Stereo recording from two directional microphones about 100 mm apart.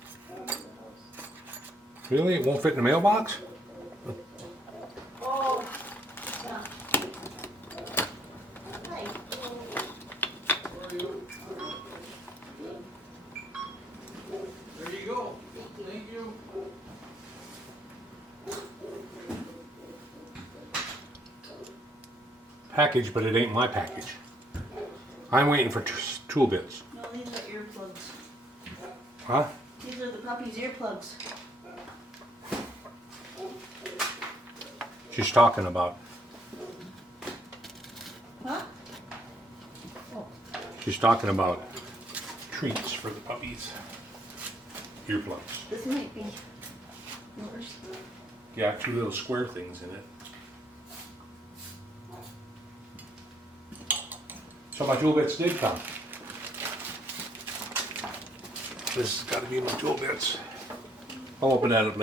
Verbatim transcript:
Really? It won't fit in the mailbox? Oh, yeah. Hi. Where are you? There you go. Thank you. Package, but it ain't my package. I'm waiting for tool bits. No, these are earplugs. Huh? These are the puppy's earplugs. She's talking about. Huh? Oh. She's talking about treats for the puppies. Earplugs. This might be yours. Yeah, two little square things in it. So my tool bits did come. This has got to be my tool bits. I'll open that up later.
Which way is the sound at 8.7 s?
20° left (ahead or behind).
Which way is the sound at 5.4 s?
20° left (ahead or behind).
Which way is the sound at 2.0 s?
20° right (ahead or behind).